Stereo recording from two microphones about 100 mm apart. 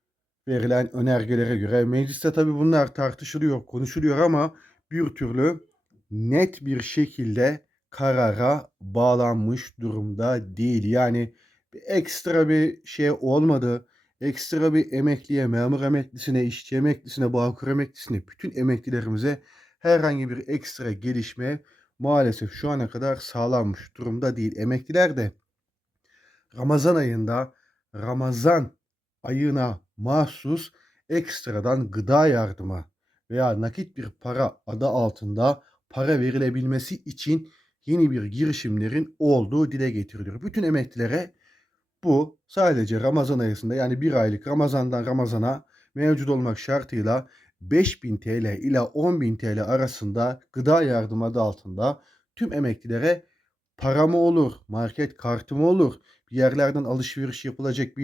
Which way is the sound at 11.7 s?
5° left (ahead or behind).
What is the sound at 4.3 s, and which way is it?
Speech, 15° right (ahead or behind).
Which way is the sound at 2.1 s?
10° right (ahead or behind).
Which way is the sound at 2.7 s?
5° left (ahead or behind).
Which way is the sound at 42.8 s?
Centre (ahead or behind).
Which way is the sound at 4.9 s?
10° left (ahead or behind).